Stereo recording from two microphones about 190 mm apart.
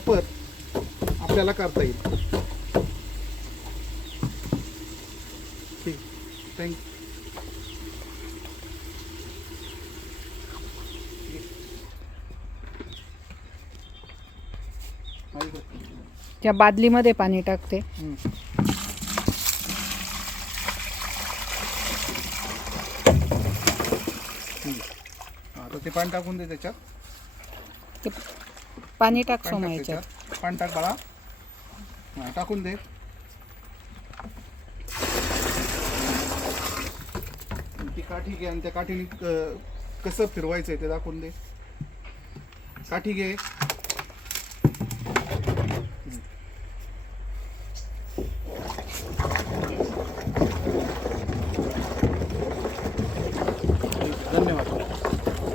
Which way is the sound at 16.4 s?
10° right (ahead or behind).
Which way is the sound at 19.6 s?
5° left (ahead or behind).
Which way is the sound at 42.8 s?
5° right (ahead or behind).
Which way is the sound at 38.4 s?
10° right (ahead or behind).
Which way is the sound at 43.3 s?
10° left (ahead or behind).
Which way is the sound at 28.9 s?
10° right (ahead or behind).